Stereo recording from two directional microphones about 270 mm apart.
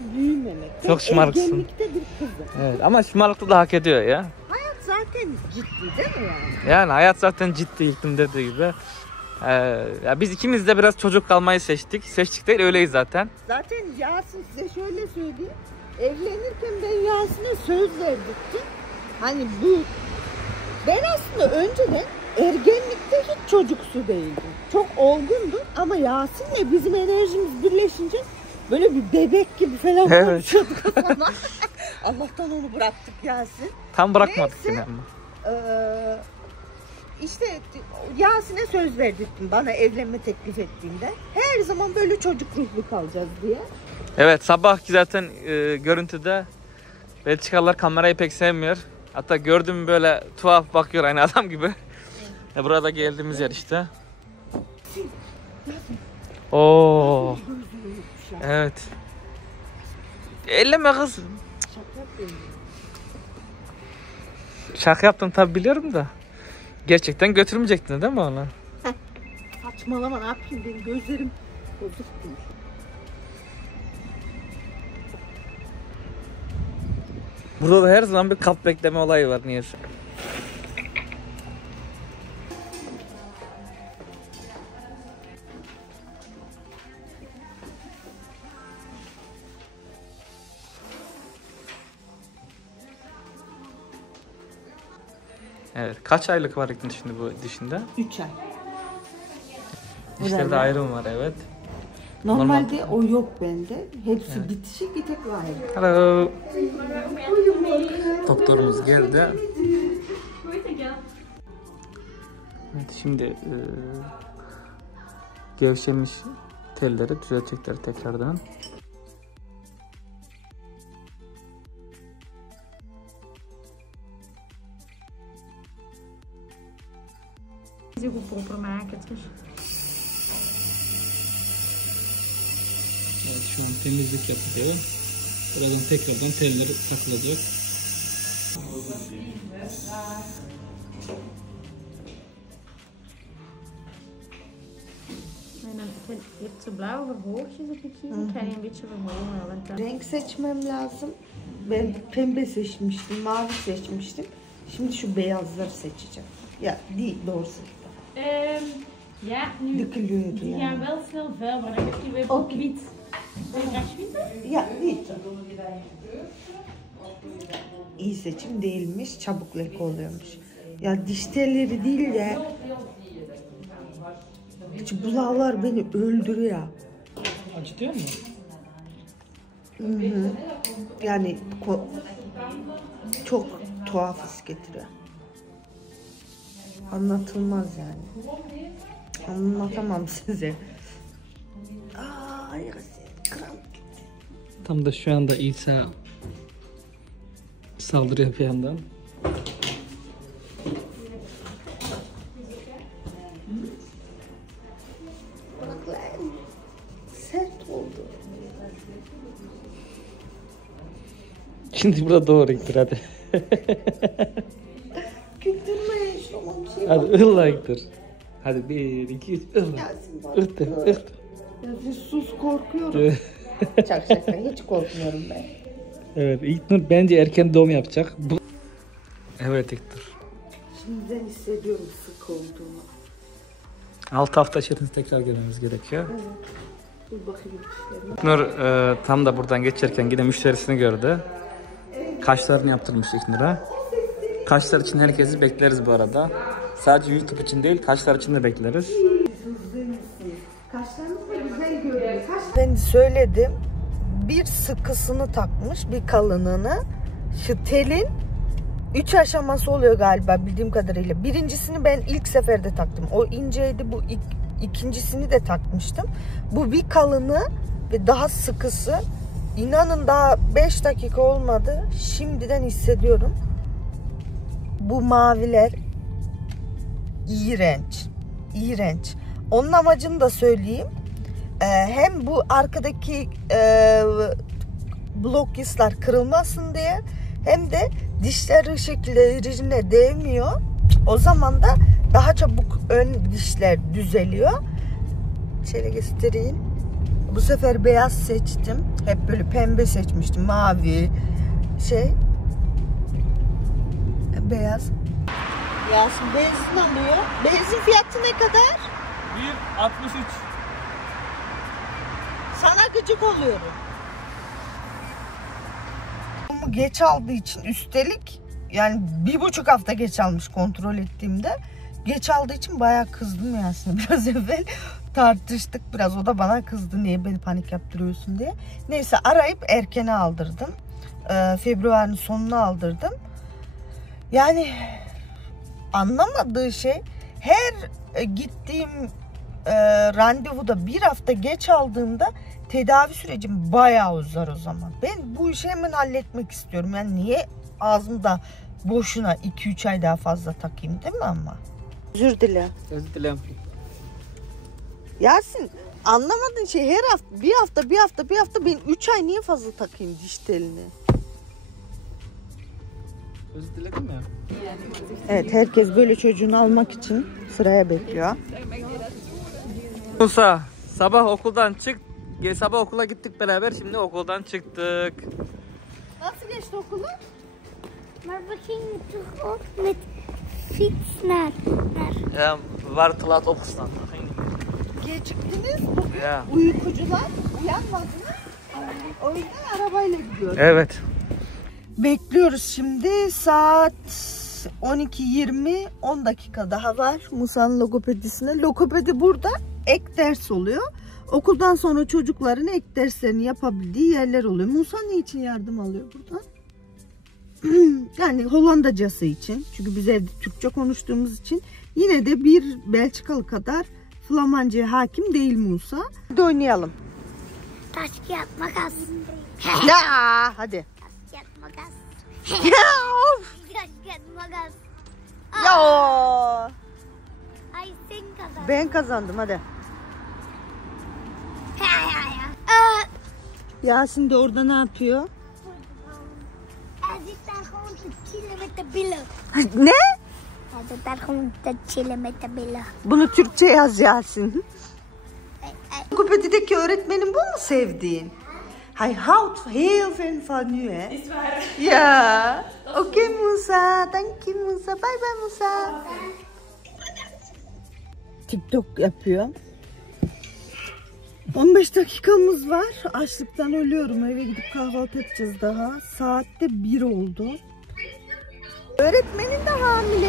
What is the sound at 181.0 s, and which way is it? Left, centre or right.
Speech, centre.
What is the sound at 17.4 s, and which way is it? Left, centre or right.
Speech, centre.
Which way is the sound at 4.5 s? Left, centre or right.
Right.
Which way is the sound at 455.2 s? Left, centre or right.
Centre.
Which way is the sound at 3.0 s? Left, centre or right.
Centre.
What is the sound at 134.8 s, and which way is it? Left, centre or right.
Ratchet, centre.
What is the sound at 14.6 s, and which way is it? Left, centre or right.
Speech, right.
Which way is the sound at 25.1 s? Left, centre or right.
Right.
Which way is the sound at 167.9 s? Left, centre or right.
Centre.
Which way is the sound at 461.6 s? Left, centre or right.
Centre.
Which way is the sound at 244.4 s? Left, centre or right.
Centre.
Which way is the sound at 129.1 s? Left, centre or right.
Centre.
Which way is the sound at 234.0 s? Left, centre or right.
Centre.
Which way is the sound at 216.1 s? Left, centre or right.
Left.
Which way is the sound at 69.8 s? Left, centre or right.
Centre.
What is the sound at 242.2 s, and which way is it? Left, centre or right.
A man's voice, centre.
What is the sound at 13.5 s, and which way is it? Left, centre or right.
Speech, right.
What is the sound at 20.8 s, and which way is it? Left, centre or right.
Speech, centre.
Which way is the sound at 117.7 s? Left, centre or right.
Centre.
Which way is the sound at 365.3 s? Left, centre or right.
Centre.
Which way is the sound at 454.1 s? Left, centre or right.
Centre.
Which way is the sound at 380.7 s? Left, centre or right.
Right.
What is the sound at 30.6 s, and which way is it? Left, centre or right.
Speech, right.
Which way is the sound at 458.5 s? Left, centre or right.
Centre.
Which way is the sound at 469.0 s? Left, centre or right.
Centre.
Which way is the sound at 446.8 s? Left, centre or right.
Centre.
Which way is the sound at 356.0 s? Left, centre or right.
Right.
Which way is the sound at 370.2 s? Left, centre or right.
Centre.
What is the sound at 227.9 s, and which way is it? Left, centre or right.
A man's voice, centre.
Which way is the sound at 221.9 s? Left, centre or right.
Left.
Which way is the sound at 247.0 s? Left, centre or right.
Centre.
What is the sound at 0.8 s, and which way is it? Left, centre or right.
Speech, centre.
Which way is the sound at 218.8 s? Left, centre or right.
Right.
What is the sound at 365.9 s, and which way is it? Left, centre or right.
Speech, left.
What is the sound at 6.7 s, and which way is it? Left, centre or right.
Speech, centre.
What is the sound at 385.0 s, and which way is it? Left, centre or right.
Speech, right.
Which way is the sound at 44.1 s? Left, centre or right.
Centre.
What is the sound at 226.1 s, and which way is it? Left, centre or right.
A man's voice, left.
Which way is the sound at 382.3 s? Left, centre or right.
Centre.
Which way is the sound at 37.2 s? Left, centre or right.
Right.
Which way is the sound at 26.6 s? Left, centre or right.
Right.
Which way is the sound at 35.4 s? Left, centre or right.
Right.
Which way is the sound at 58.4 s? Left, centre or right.
Centre.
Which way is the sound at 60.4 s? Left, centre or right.
Centre.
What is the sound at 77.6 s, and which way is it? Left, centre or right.
Speech, centre.